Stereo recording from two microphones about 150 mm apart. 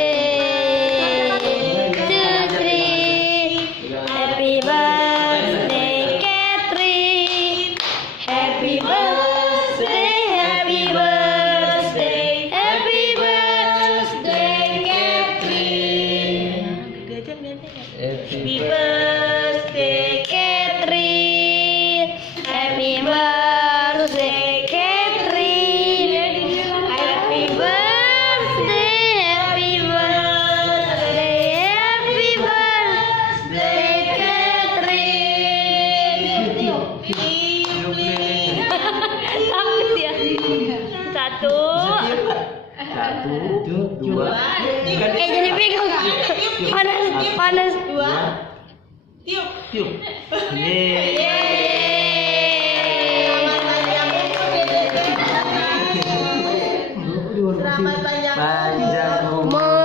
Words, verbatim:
Happy birthday, Catherine. Happy birthday, Catherine. Happy birthday, happy birthday, happy birthday, Catherine. Takut ya. Satu. Satu, dua. Eh jadi pegang. Panas, panas. Dua. Tiup. Tiup. Yeay. Selamat panjang umur.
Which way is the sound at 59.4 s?
20° right (ahead or behind).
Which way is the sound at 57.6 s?
25° right (ahead or behind).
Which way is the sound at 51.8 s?
5° left (ahead or behind).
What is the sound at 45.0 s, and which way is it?
A woman's voice, 5° left (ahead or behind).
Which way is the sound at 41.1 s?
5° right (ahead or behind).